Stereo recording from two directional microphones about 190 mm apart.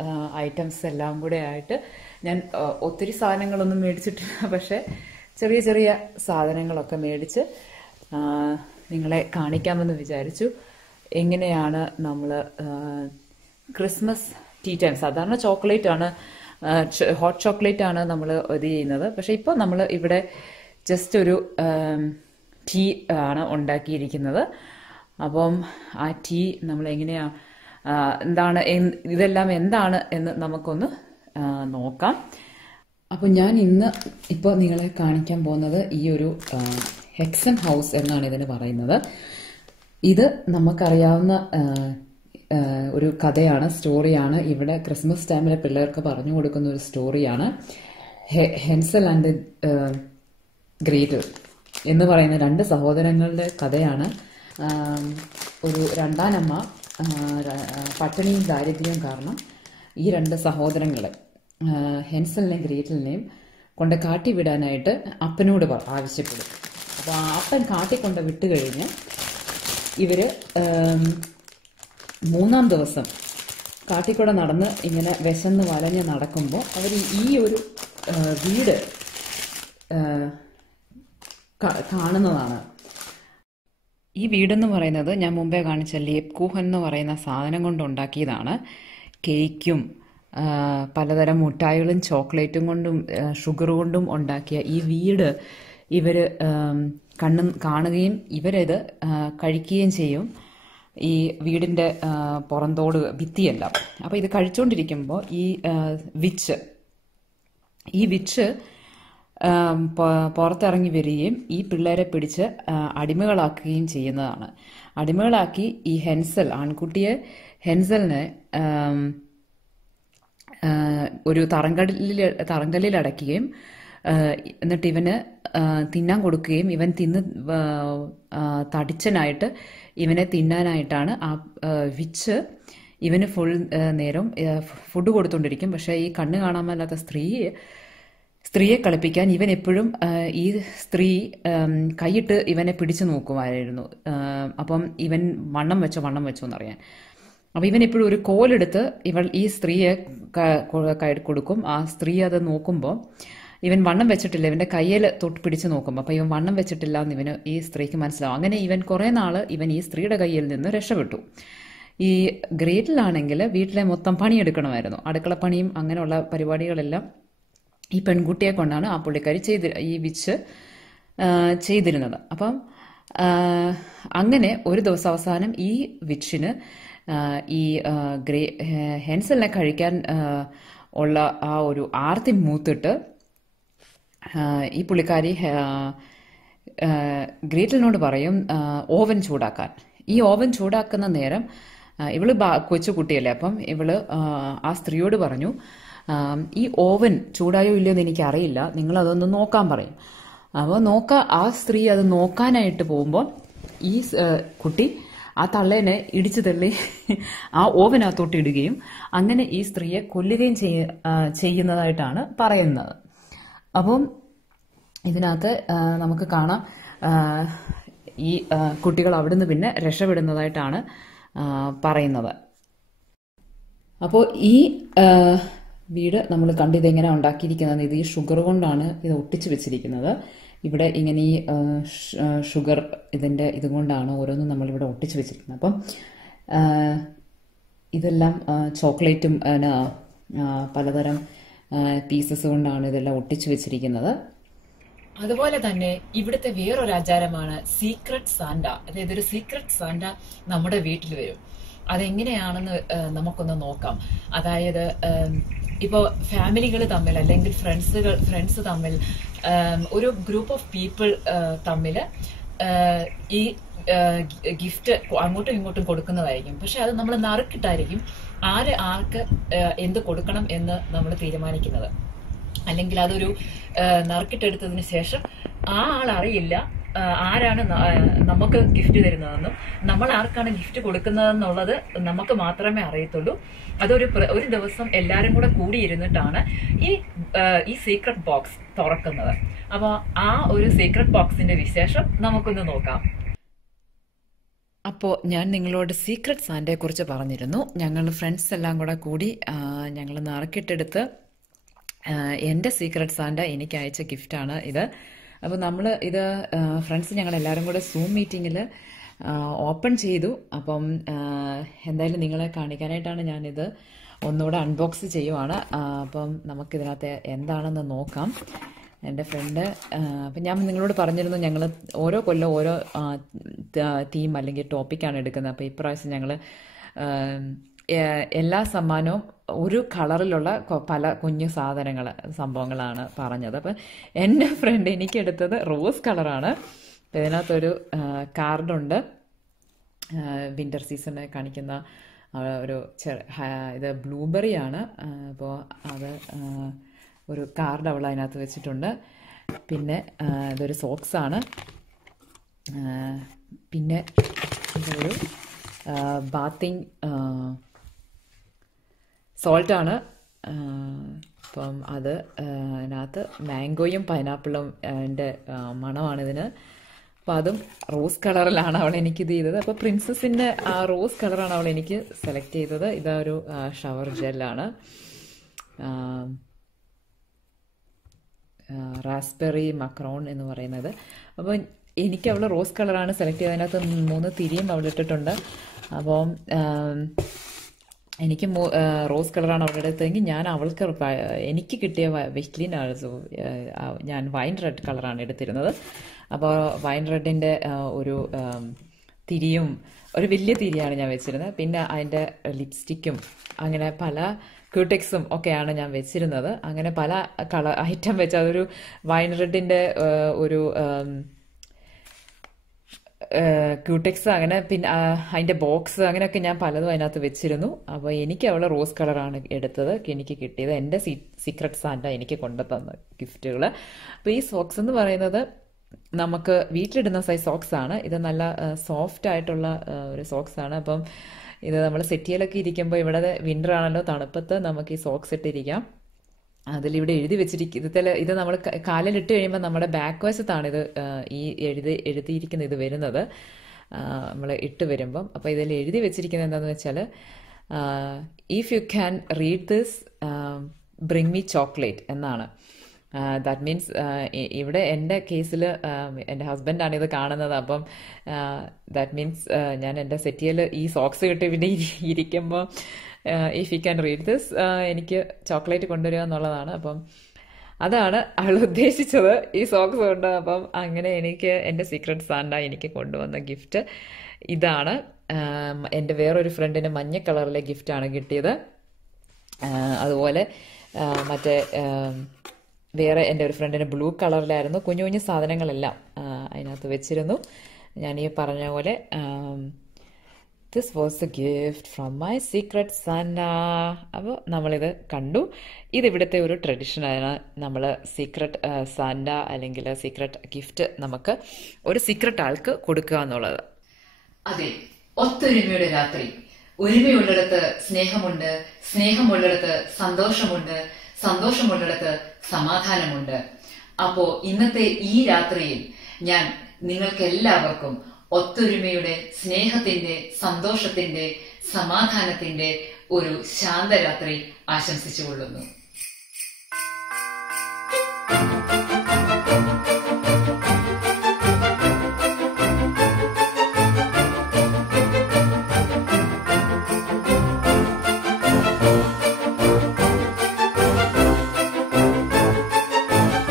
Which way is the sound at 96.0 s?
10° left (ahead or behind).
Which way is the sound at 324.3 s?
5° right (ahead or behind).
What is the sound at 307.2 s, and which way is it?
A woman's voice, 10° left (ahead or behind).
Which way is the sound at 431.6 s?
Centre (ahead or behind).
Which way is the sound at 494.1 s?
25° right (ahead or behind).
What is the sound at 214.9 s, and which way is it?
Speech, 15° left (ahead or behind).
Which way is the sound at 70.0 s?
25° left (ahead or behind).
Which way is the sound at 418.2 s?
5° right (ahead or behind).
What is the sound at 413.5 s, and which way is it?
Speech, 10° right (ahead or behind).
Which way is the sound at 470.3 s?
5° right (ahead or behind).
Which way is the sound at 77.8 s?
5° left (ahead or behind).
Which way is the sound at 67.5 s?
25° left (ahead or behind).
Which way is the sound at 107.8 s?
5° right (ahead or behind).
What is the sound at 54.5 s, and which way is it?
Speech, 5° left (ahead or behind).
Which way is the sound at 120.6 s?
Centre (ahead or behind).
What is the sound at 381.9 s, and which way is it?
A woman's voice, 10° right (ahead or behind).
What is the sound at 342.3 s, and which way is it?
Speech, 5° right (ahead or behind).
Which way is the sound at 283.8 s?
20° left (ahead or behind).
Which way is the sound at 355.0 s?
Centre (ahead or behind).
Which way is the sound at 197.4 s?
15° right (ahead or behind).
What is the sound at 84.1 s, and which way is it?
A woman's voice, centre (ahead or behind).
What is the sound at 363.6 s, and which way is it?
Speech, 35° right (ahead or behind).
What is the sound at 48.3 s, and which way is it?
Speech, 25° left (ahead or behind).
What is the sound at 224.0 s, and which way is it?
Speech, 25° left (ahead or behind).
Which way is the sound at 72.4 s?
25° left (ahead or behind).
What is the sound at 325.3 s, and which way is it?
Speech, 10° right (ahead or behind).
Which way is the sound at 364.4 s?
5° right (ahead or behind).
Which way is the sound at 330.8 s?
5° right (ahead or behind).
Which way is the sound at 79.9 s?
25° left (ahead or behind).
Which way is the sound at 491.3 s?
5° right (ahead or behind).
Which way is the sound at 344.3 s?
40° right (ahead or behind).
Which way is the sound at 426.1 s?
Centre (ahead or behind).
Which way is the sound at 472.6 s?
5° left (ahead or behind).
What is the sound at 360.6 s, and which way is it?
Speech, 30° right (ahead or behind).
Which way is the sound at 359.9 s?
Centre (ahead or behind).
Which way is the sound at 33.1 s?
25° left (ahead or behind).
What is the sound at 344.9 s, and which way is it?
Speech, 5° right (ahead or behind).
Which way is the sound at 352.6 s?
10° right (ahead or behind).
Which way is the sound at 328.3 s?
Centre (ahead or behind).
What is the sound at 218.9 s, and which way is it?
Speech, 15° left (ahead or behind).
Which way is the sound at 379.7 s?
30° right (ahead or behind).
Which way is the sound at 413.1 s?
10° right (ahead or behind).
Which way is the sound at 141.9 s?
Centre (ahead or behind).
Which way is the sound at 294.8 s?
5° left (ahead or behind).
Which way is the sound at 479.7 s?
Centre (ahead or behind).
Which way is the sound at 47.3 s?
25° left (ahead or behind).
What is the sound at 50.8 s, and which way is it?
Speech, 25° left (ahead or behind).